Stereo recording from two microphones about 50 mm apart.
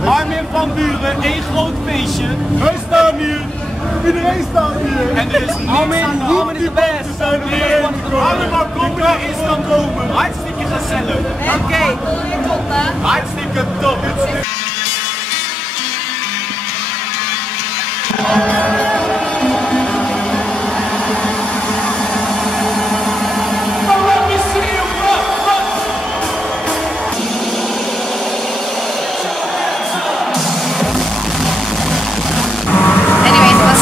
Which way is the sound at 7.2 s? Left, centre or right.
Centre.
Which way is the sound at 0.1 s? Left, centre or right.
Centre.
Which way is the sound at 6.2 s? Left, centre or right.
Centre.